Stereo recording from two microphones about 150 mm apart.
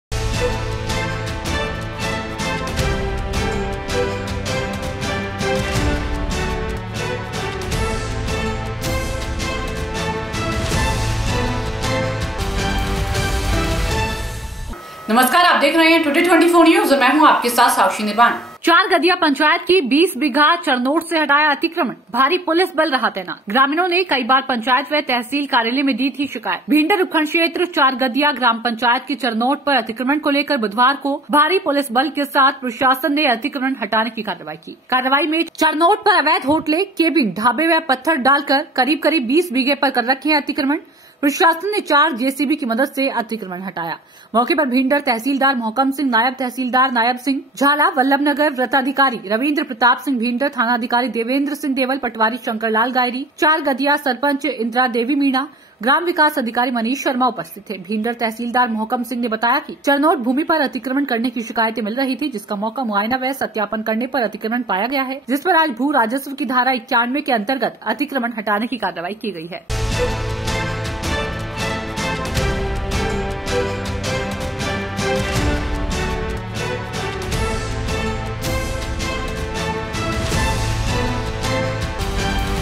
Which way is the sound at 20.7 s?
10° right (ahead or behind).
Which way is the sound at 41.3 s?
25° right (ahead or behind).